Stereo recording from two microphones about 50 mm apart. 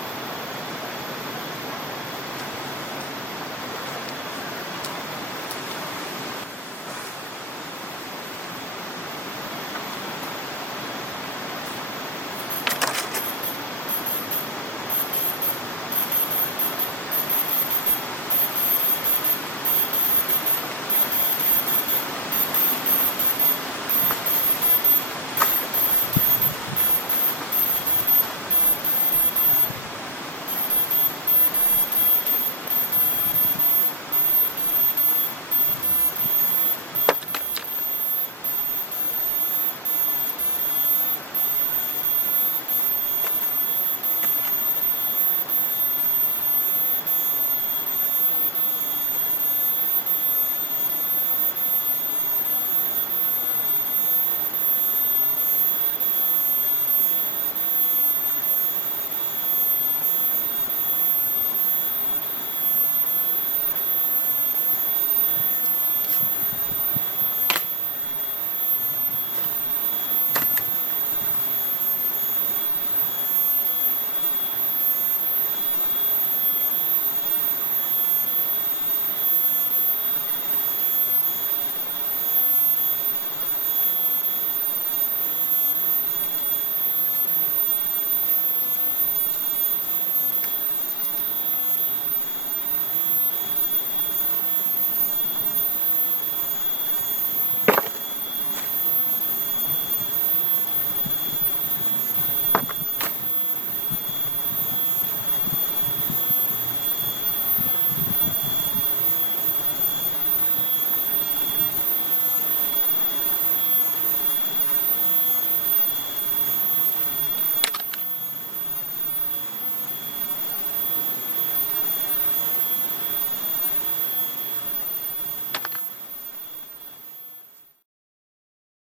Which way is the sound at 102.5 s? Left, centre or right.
Left.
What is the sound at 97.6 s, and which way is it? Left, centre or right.
Chop, right.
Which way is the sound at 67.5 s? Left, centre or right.
Right.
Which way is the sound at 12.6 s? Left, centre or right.
Centre.